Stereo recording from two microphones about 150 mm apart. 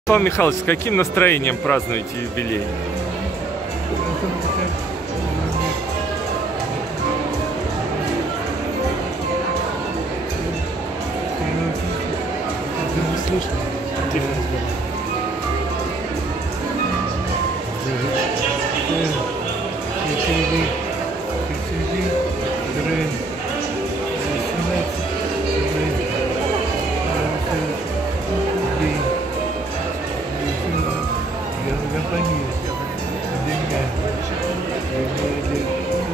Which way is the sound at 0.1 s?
15° left (ahead or behind).